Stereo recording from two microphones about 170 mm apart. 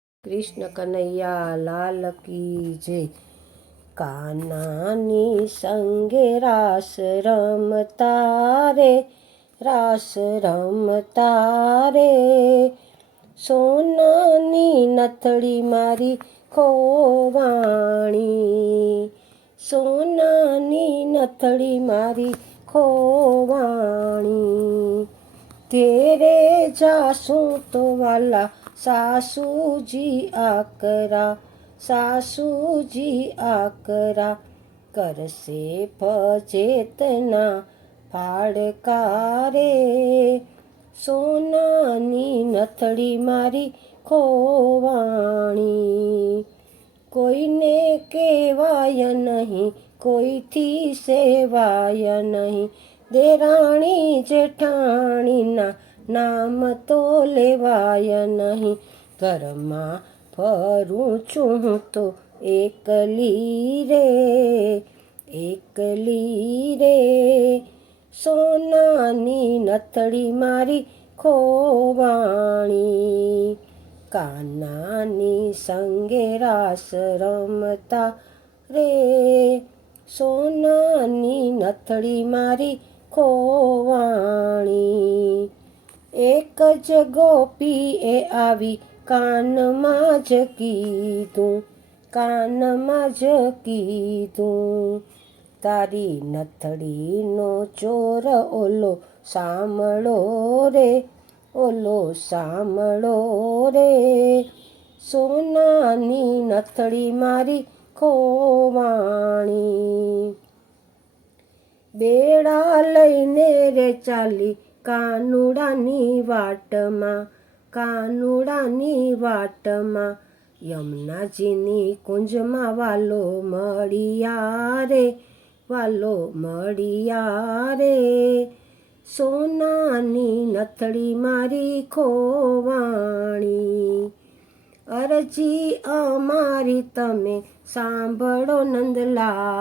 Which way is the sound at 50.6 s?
20° right (ahead or behind).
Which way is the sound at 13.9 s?
15° right (ahead or behind).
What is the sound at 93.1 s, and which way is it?
Speech, 10° right (ahead or behind).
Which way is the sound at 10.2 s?
15° right (ahead or behind).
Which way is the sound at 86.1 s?
15° right (ahead or behind).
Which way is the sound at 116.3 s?
15° right (ahead or behind).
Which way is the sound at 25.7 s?
15° right (ahead or behind).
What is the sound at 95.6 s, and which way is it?
Speech, 15° right (ahead or behind).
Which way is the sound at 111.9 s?
10° right (ahead or behind).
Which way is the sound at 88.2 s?
15° right (ahead or behind).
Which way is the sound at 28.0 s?
20° right (ahead or behind).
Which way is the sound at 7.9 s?
10° right (ahead or behind).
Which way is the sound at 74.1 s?
15° right (ahead or behind).